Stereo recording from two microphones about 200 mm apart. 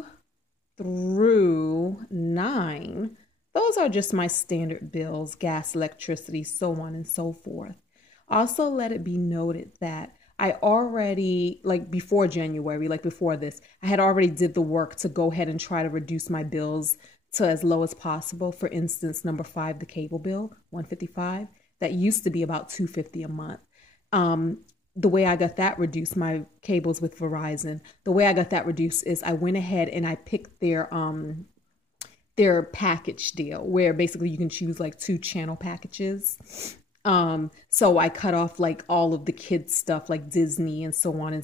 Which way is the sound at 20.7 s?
40° left (ahead or behind).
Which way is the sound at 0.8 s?
25° left (ahead or behind).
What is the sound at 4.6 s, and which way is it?
A woman's voice, 35° left (ahead or behind).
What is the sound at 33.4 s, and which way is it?
Speech, 35° left (ahead or behind).